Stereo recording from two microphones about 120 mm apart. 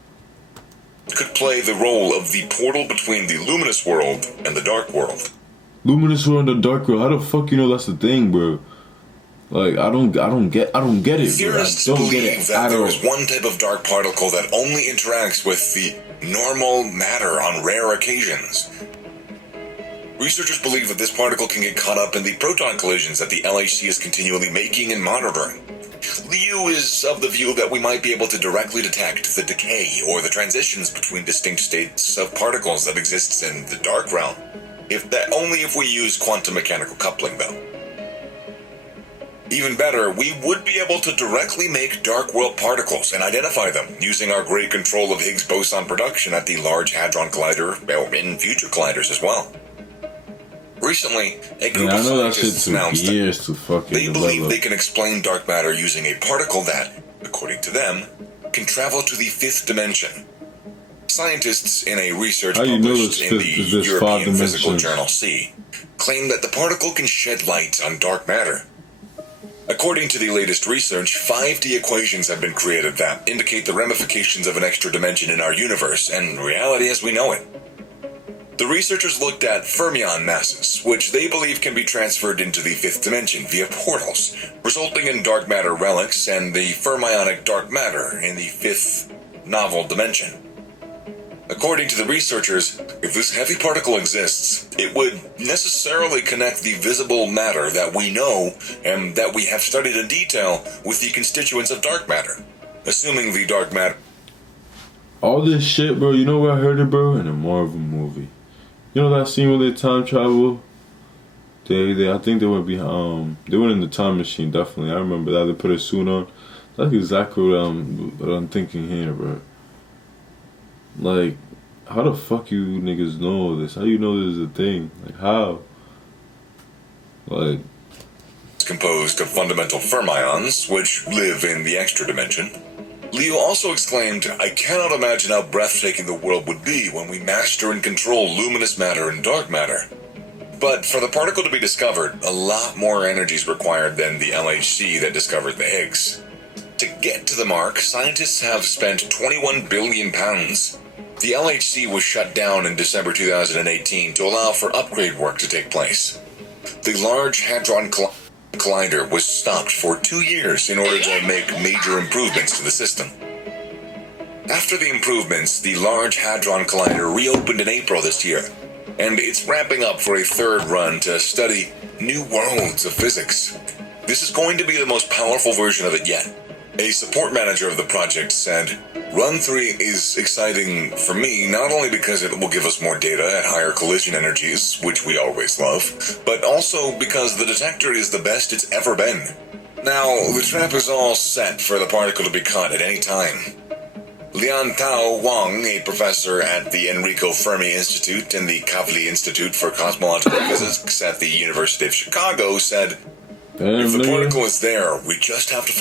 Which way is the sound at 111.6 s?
5° left (ahead or behind).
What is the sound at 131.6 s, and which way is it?
Speech, 25° left (ahead or behind).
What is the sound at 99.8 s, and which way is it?
Speech, 30° left (ahead or behind).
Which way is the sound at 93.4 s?
30° left (ahead or behind).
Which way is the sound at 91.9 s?
30° left (ahead or behind).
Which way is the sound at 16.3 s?
Centre (ahead or behind).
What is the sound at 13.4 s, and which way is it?
Speech, 25° left (ahead or behind).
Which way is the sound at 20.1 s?
30° left (ahead or behind).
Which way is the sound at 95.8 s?
25° left (ahead or behind).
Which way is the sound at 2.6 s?
25° left (ahead or behind).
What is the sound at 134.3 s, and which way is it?
Speech, 30° left (ahead or behind).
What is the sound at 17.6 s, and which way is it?
Speech, 30° left (ahead or behind).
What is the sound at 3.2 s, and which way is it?
Speech, centre (ahead or behind).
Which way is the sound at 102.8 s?
30° left (ahead or behind).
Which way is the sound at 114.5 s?
5° left (ahead or behind).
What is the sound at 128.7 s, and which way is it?
Speech, 30° left (ahead or behind).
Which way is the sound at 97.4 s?
Centre (ahead or behind).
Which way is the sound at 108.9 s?
5° left (ahead or behind).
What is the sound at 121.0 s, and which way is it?
Speech, 5° left (ahead or behind).